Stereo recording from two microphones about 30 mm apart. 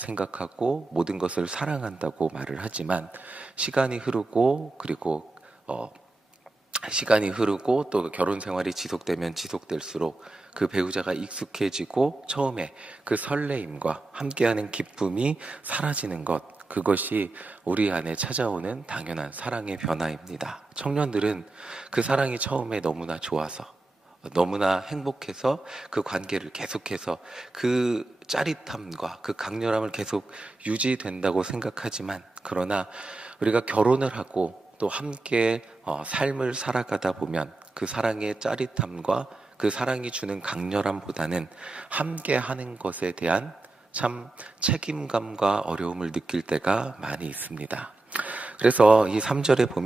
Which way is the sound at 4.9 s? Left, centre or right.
Right.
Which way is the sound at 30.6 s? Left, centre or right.
Right.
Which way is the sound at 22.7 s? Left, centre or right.
Right.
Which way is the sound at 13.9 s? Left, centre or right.
Right.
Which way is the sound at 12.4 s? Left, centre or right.
Right.